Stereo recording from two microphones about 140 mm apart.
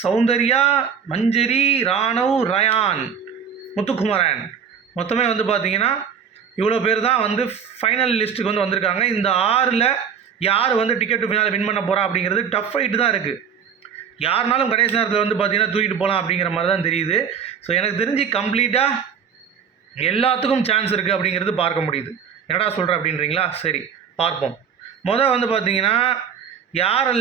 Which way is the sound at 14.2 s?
45° left (ahead or behind).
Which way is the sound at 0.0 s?
50° left (ahead or behind).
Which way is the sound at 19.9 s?
45° left (ahead or behind).